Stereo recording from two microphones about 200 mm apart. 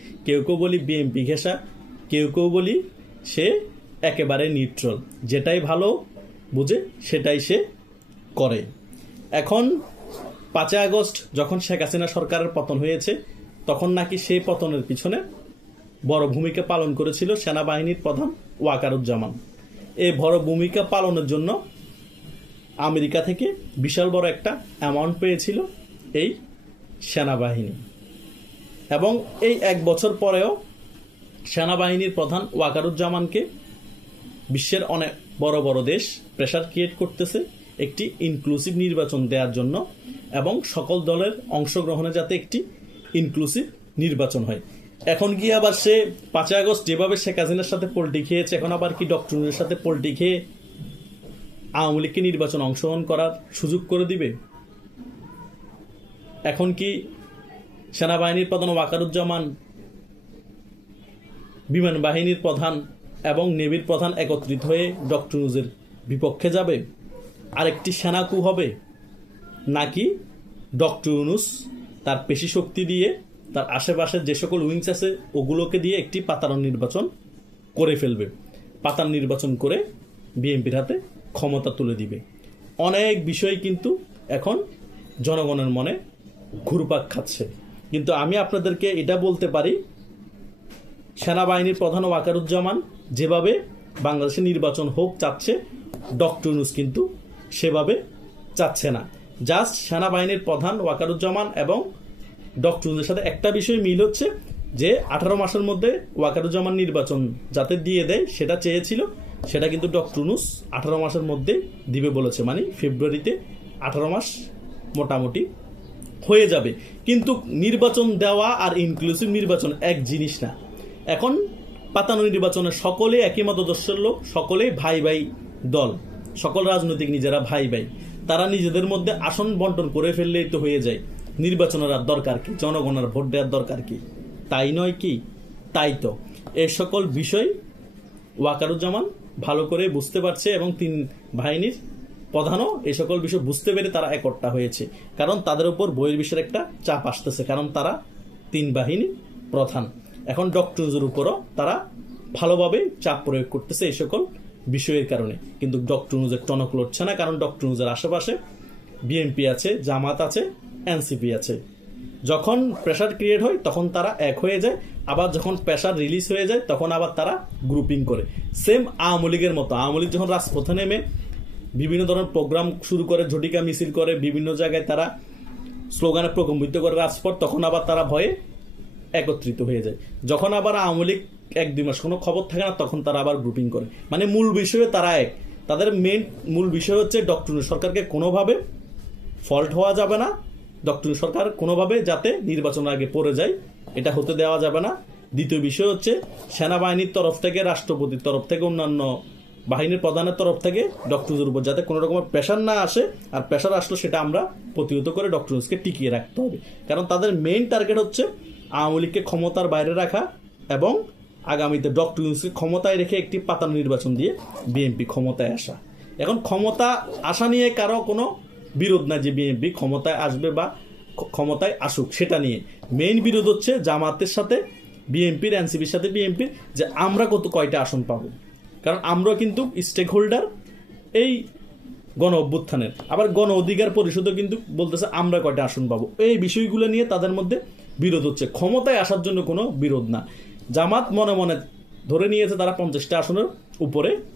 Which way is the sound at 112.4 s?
5° right (ahead or behind).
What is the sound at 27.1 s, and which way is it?
Speech, 5° right (ahead or behind).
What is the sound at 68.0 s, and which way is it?
Speech, 10° right (ahead or behind).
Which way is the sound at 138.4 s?
5° right (ahead or behind).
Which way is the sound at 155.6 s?
5° right (ahead or behind).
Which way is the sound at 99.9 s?
5° right (ahead or behind).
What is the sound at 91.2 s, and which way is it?
Speech, 5° right (ahead or behind).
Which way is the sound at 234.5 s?
5° right (ahead or behind).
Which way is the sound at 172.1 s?
10° right (ahead or behind).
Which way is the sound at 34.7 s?
10° right (ahead or behind).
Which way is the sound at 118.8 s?
Centre (ahead or behind).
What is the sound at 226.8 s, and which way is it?
Speech, 5° right (ahead or behind).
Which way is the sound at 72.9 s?
5° right (ahead or behind).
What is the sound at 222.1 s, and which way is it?
Speech, 10° right (ahead or behind).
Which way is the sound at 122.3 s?
5° right (ahead or behind).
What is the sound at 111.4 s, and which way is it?
Speech, 40° right (ahead or behind).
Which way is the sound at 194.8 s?
40° right (ahead or behind).